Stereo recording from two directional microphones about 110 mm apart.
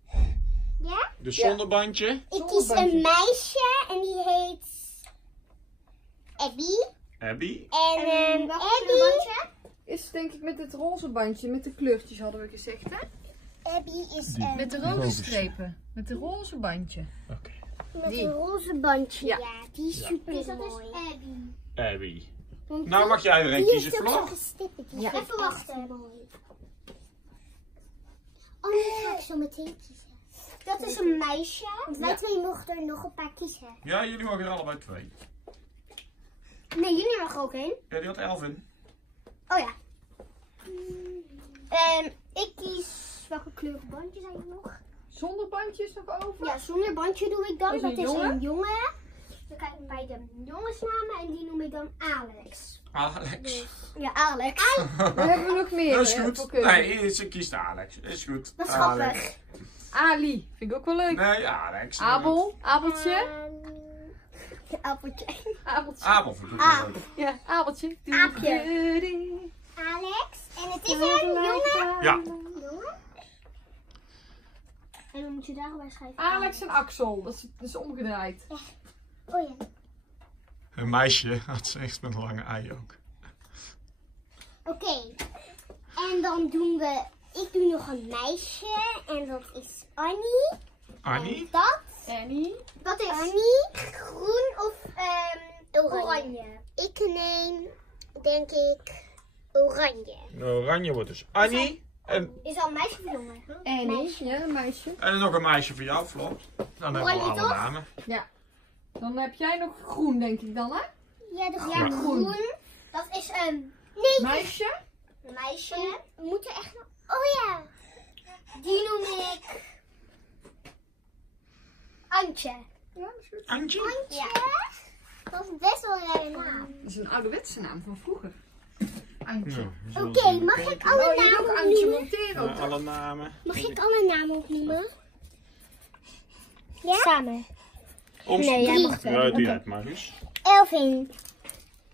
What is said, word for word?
Ja? De zonnebandje. Ja. Ik kies een meisje en die heet Abby. Abby. En, en um, Abby is denk ik met het roze bandje, met de kleurtjes hadden we gezegd, hè? Abby is um, met de rode strepen, met de roze bandje. Oké. Okay. Met een roze bandje, ja. ja die is ja. super dus dat mooi. Is Abby. Abby. Want nou mag jij er een kiezen, Floor. Ja. Even wachten. Oh, dat ga ik zo meteen kiezen. Dat is een meisje. Want wij ja. twee mochten er nog een paar kiezen. Ja, jullie mogen er allebei twee. Nee, jullie mogen ook één. Ja, die had Elvin. Oh ja. Um, ik kies... Welke kleuren bandjes zijn er nog? Zonder bandjes nog over? Ja, zonder bandje doe ik dan. Dat is een, dat is jongen. een jongen. Dan kijk ik bij de jongensnamen en die noem ik dan Alex. Alex? Dus, ja, Alex. Dan hebben we nog meer. Dat is goed. Nee, ze kiest Alex. Is goed. Dat is grappig. Ali. Vind ik ook wel leuk. Nee, Alex. Abel. Abeltje. Um, Abeltje. Abeltje. Abel vind ik ook wel leuk. Ja, Abeltje. Aapje. Alex. En het is een jongen. Ja. En dan moet je daarop schrijven. Alex en Axel. Dat is, dat is omgedraaid. Ja. Oh ja. Een meisje had ze echt met een lange ei ook. Oké. Okay. En dan doen we... Ik doe nog een meisje. En dat is Annie. Annie? En dat... Annie. Dat is Annie. Groen of um, oranje. oranje. Ik neem, denk ik, oranje. Oranje wordt dus Annie. En... Is dat een meisje of jongen? Annie. Meisje. Ja, een meisje. En nog een meisje voor jou, Floor. Dan oranje hebben we alle namen. Ja. Dan heb jij nog groen, denk ik dan, hè? Ja, de groen. Ja, groen. groen. Dat is een um, nee, meisje. Een meisje. We moeten echt nog... Oh ja. Die noem ik... Antje. Ja, dat is goed. Antje? Antje. Ja. Dat is best wel een rare naam. Dat is een ouderwetse naam van vroeger. Antje. Ja, Oké, okay, mag ik alle oh, namen Antje monteren? Ja, alle namen. Mag ik alle namen opnoemen? Ja? Samen. Om nee, jij mag het. Ja, doe jij het maar eens. Elvin.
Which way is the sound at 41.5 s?
10° right (ahead or behind).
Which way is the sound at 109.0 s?
40° right (ahead or behind).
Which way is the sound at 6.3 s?
5° left (ahead or behind).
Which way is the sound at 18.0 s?
30° right (ahead or behind).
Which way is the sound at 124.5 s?
25° right (ahead or behind).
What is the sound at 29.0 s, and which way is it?
A child's voice, 35° right (ahead or behind).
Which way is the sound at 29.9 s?
25° right (ahead or behind).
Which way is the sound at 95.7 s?
45° right (ahead or behind).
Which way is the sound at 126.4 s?
40° right (ahead or behind).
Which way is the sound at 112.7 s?
10° left (ahead or behind).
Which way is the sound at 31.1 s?
20° left (ahead or behind).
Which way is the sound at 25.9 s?
35° right (ahead or behind).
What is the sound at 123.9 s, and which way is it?
A child's voice, 10° right (ahead or behind).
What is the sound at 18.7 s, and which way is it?
Speech, 40° right (ahead or behind).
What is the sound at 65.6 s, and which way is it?
A woman's voice, 5° right (ahead or behind).